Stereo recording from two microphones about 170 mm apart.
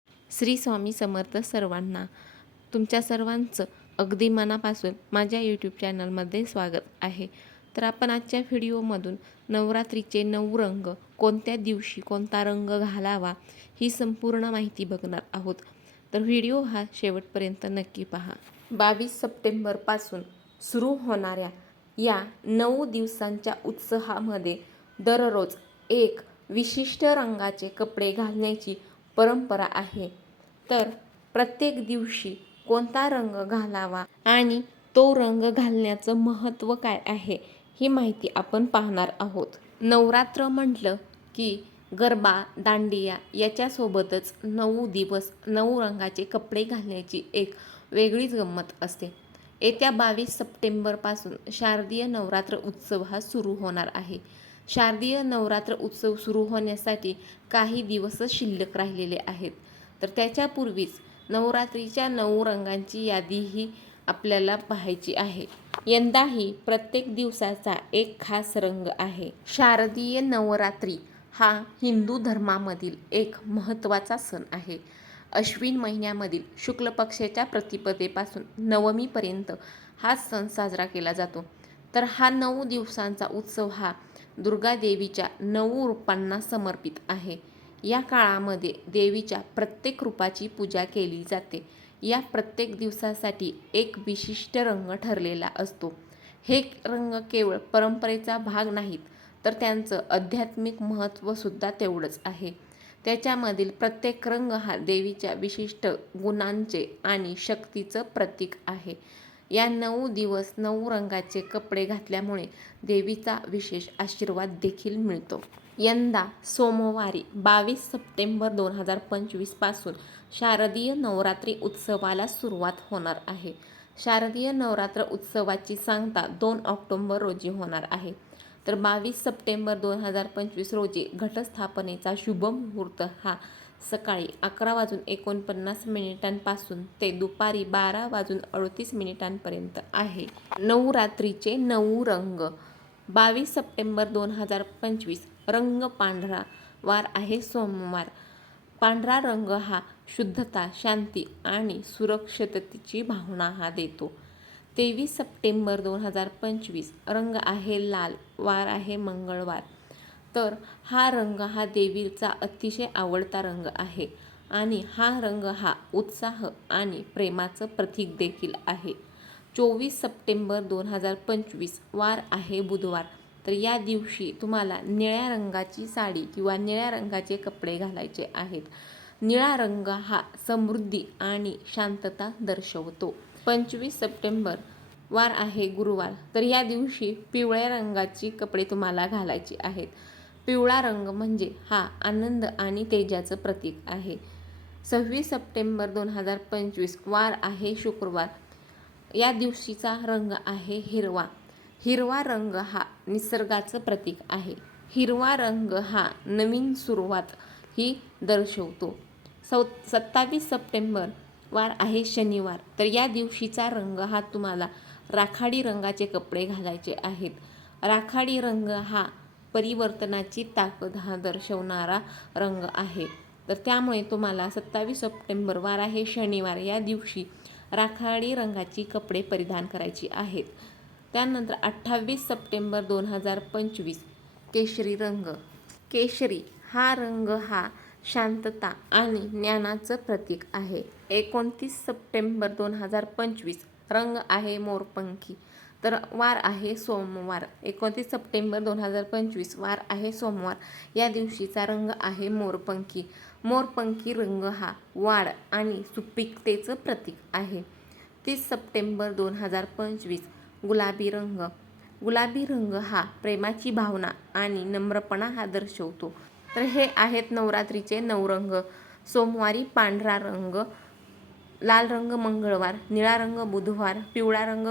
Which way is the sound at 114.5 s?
30° left (ahead or behind).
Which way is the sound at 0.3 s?
55° left (ahead or behind).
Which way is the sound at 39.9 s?
45° left (ahead or behind).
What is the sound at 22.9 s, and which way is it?
A woman's voice, 20° left (ahead or behind).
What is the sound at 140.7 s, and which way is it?
A woman's voice, 30° left (ahead or behind).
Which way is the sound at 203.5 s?
40° left (ahead or behind).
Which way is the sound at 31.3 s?
15° left (ahead or behind).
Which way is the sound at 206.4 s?
20° left (ahead or behind).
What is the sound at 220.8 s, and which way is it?
A woman's voice, 30° left (ahead or behind).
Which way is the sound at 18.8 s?
25° left (ahead or behind).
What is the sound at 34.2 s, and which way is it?
A woman's voice, 45° left (ahead or behind).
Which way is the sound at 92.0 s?
30° left (ahead or behind).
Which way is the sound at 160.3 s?
30° left (ahead or behind).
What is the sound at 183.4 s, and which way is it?
A woman's voice, 30° left (ahead or behind).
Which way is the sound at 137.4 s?
30° left (ahead or behind).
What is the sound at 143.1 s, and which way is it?
A woman's voice, 35° left (ahead or behind).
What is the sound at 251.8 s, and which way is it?
A woman's voice, 20° left (ahead or behind).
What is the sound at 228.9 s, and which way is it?
A woman's voice, 40° left (ahead or behind).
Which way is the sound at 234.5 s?
20° left (ahead or behind).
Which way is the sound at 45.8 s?
40° left (ahead or behind).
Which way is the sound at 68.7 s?
35° left (ahead or behind).